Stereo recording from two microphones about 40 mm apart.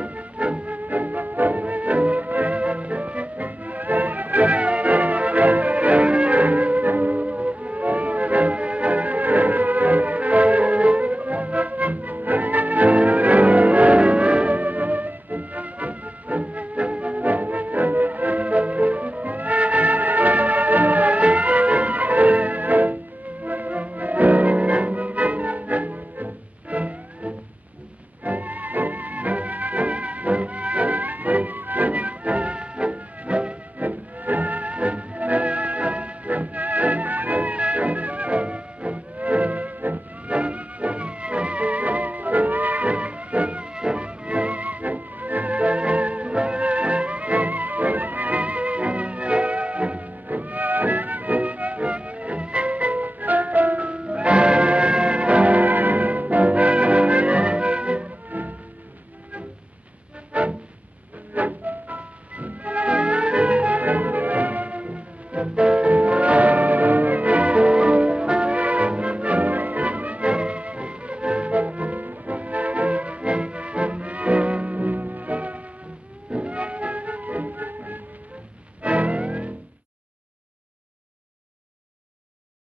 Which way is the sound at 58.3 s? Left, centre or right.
Right.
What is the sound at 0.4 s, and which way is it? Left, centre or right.
Music, right.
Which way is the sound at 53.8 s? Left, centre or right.
Right.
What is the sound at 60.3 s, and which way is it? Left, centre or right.
Music, right.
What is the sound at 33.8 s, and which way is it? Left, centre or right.
Music, right.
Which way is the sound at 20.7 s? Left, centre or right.
Right.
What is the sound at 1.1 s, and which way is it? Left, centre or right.
Music, right.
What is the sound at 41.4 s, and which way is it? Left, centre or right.
Music, right.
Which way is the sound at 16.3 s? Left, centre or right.
Right.